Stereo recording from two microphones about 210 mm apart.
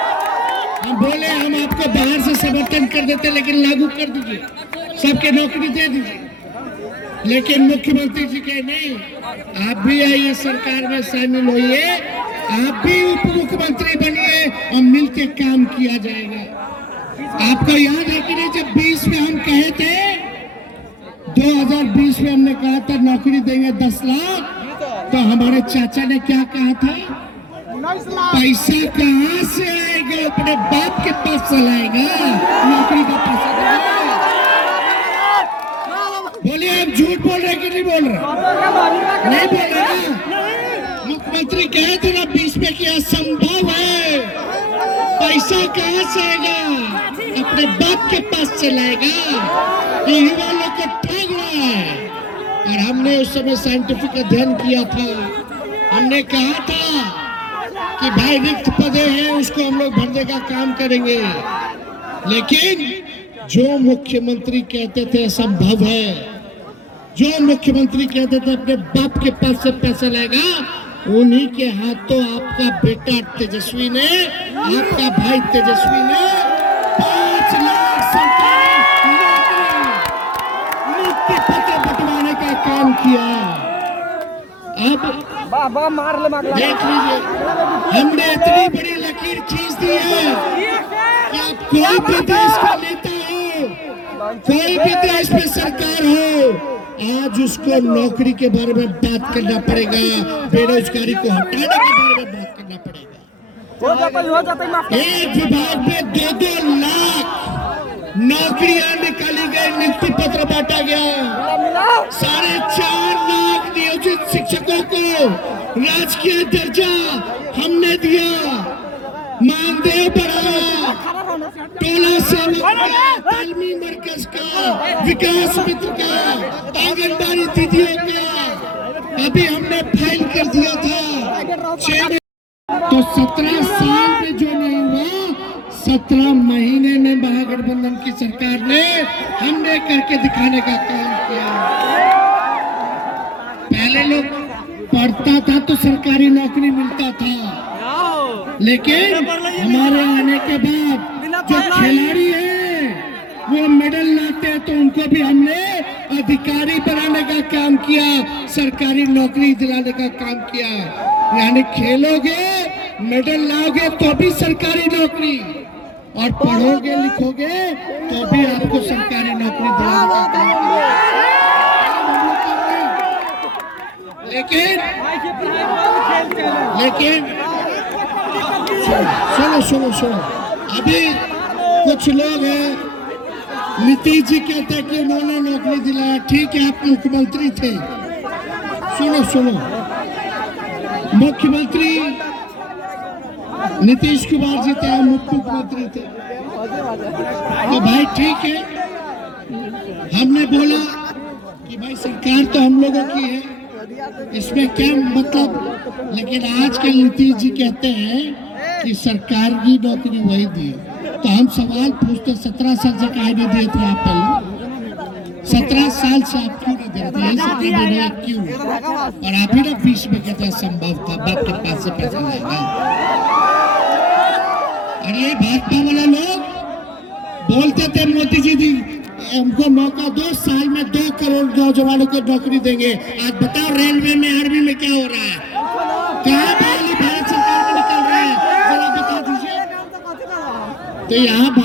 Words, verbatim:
हम बोले हम आपको बाहर से समर्थन कर देते, लेकिन लागू कर दीजिए, सबके नौकरी दे दीजिए। लेकिन मुख्यमंत्री जी कहे नहीं, आप भी आइए सरकार में शामिल होइए, आप भी उप मुख्यमंत्री बनिए और मिलकर काम किया जाएगा। आपको याद है कि नहीं, जब बीस में हम कहे थे, दो हज़ार बीस में हमने कहा था नौकरी देंगे दस लाख, तो हमारे चाचा ने क्या कहा था, पैसा कहाँ से आएगा, अपने बाप के पास चलाएगा, नौकरी का पैसा देगा। बोलिए, आप झूठ बोल रहे कि नहीं बोल रहे? नहीं बोल रहे ना। मुख्यमंत्री कहे थे ना बीस में कि असंभव है, पैसा कहाँ से आएगा, अपने बाप के पास चलाएगा। ये युवा लोग को ठग रहा है। और हमने उस समय साइंटिफिक अध्ययन किया था, हमने कहा था कि भाई रिक्त पदे हैं उसको हम लोग भरने का काम करेंगे, लेकिन जो मुख्यमंत्री कहते थे असंभव है, जो मुख्यमंत्री कहते थे अपने बाप के पास से पैसा लाएगा, उन्हीं के हाथों आपका बेटा तेजस्वी ने, आपका भाई तेजस्वी ने पांच लाख सरकारी नियुक्ति पत्र बंटवाने का काम किया। अब बाबा मार ले मार देख लीजिए, हमने इतनी बड़ी लकीर खींच दी है कि आप कोई भी देश का नेता हो, कोई भी देश में सरकार हो, आज उसको नौकरी के बारे में बात करना पड़ेगा, बेरोजगारी को हटाने के बारे में बात करना पड़ेगा। एक विभाग में दो दो लाख नौकरियां निकाली गई, नियुक्ति पत्र बांटा गया, साढ़े चार लाख नियोजित शिक्षकों को राजकीय दर्जा हमने दिया, मानदेय बढ़ाया, टोला सेवा तालीमी मरकज का, विकास मित्र का, आंगनबाड़ी दीदियों का अभी हमने फाइल कर दिया था। तो सत्रह साल में जो नहीं हुआ, सत्रह महीने में महागठबंधन की सरकार ने हमने करके दिखाने का काम किया। पहले लोग पढ़ता था तो सरकारी नौकरी मिलता था, लेकिन हमारे आने के बाद जो खिलाड़ी हैं वो मेडल लाते हैं, तो उनको भी हमने अधिकारी बनाने का काम किया, सरकारी नौकरी दिलाने का काम किया। यानी खेलोगे, मेडल लाओगे तो भी सरकारी नौकरी, और पढ़ोगे लिखोगे तो भी आपको सरकारी नौकरी दिलाने का काम किया। लेकिन लेकिन सुनो सुनो सुनो अभी कुछ लोग हैं, नीतीश जी कहते हैं कि उन्होंने नौकरी दिलाया, ठीक है आप मुख्यमंत्री थे। सुनो सुनो मुख्यमंत्री नीतीश कुमार जी थे, हम मुख्यमंत्री थे, तो भाई ठीक है, हमने बोला कि भाई सरकार तो हम लोगों की है, इसमें क्या मतलब। लेकिन आजकल नीतीश जी कहते हैं कि सरकार की नौकरी वही दी, तो हम सवाल पूछते, सत्रह साल से काहे नहीं दिए थे आप पहले, सत्रह साल से आप क्यों नहीं दे रहे थे, यही सरकार नहीं क्यों? और आप ही ना बीच में कहते हैं संभव था, बाप के पास से पैसा लाएगा। और ये भाजपा वाला लोग बोलते थे मोदी जी दी हमको मौका दो, साल में दो करोड़ नौजवानों को नौकरी देंगे। आज बताओ रेलवे में, आर्मी में क्या हो रहा है, कहाँ भारत सरकार में निकल रहा है, जरा बता दीजिए। तो यहाँ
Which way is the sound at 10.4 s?
60° left (ahead or behind).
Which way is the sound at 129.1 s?
35° left (ahead or behind).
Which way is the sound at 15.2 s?
60° left (ahead or behind).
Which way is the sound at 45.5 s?
35° left (ahead or behind).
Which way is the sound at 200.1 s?
35° left (ahead or behind).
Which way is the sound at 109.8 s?
35° left (ahead or behind).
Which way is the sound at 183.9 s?
30° left (ahead or behind).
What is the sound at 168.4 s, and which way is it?
A man's voice, 50° left (ahead or behind).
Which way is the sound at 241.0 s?
35° left (ahead or behind).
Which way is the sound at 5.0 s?
60° left (ahead or behind).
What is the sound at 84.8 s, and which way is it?
Speech, 35° left (ahead or behind).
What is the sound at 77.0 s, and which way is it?
Music, 35° left (ahead or behind).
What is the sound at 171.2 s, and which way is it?
Crowd, 35° left (ahead or behind).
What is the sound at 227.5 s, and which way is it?
Speech, 35° left (ahead or behind).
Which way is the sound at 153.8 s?
50° left (ahead or behind).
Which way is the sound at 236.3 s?
40° left (ahead or behind).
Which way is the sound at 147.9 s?
30° left (ahead or behind).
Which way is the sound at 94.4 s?
35° left (ahead or behind).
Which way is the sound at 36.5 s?
55° left (ahead or behind).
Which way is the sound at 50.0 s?
30° left (ahead or behind).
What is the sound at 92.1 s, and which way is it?
A man's voice, 35° left (ahead or behind).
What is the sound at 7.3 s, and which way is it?
Speech, 55° left (ahead or behind).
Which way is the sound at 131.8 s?
30° left (ahead or behind).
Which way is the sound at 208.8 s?
35° left (ahead or behind).